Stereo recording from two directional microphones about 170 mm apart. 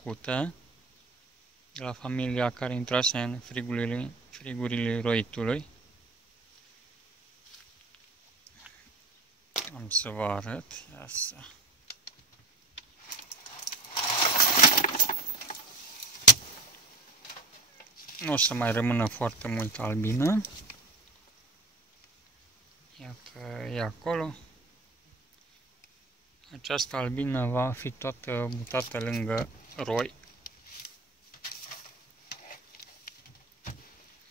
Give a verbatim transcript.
făcute de la familia care intrase în frigurile, frigurile roitului. Am să vă arăt. Ia să... Nu o să mai rămână foarte multă albină. Iată, e acolo. Această albină va fi toată mutată lângă roi.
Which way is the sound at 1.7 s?
5° left (ahead or behind).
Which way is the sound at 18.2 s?
10° left (ahead or behind).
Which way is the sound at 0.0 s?
5° left (ahead or behind).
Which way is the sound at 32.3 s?
55° left (ahead or behind).